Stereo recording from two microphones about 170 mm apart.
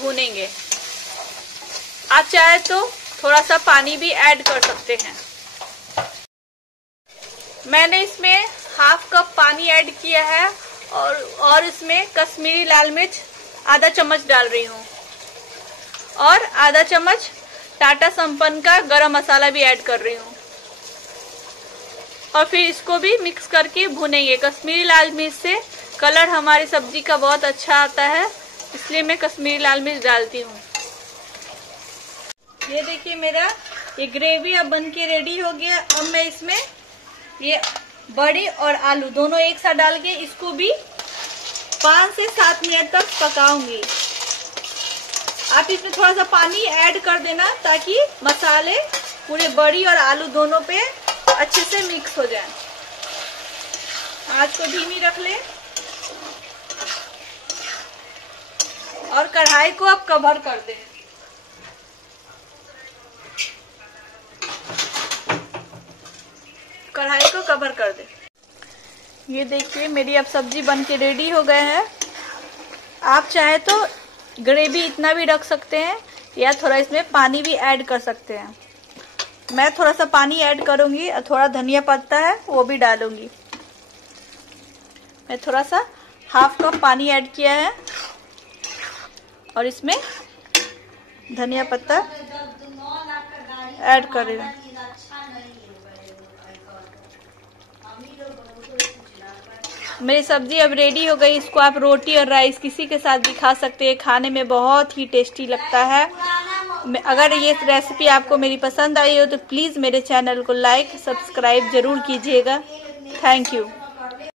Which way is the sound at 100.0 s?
5° left (ahead or behind).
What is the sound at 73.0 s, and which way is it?
Speech, 10° left (ahead or behind).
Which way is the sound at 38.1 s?
55° right (ahead or behind).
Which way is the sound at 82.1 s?
15° left (ahead or behind).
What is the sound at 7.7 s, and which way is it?
Speech, 10° left (ahead or behind).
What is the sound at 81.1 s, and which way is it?
Speech, centre (ahead or behind).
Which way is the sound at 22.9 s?
Centre (ahead or behind).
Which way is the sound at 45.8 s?
35° right (ahead or behind).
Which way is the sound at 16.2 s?
5° left (ahead or behind).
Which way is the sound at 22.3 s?
Centre (ahead or behind).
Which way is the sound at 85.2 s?
5° left (ahead or behind).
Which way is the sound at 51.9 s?
30° right (ahead or behind).